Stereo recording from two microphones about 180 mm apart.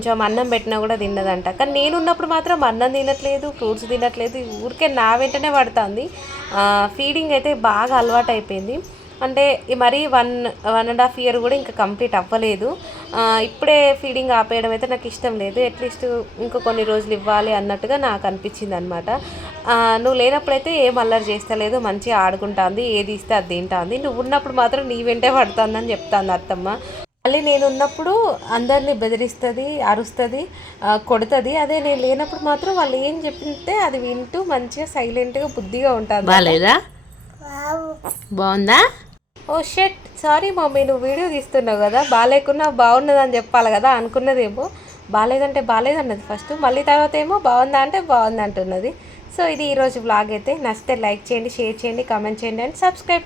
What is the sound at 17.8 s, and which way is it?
A woman's voice, 10° right (ahead or behind).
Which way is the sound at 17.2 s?
10° right (ahead or behind).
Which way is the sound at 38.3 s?
15° left (ahead or behind).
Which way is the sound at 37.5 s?
15° right (ahead or behind).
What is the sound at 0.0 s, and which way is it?
A woman's voice, 5° right (ahead or behind).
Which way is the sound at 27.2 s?
20° left (ahead or behind).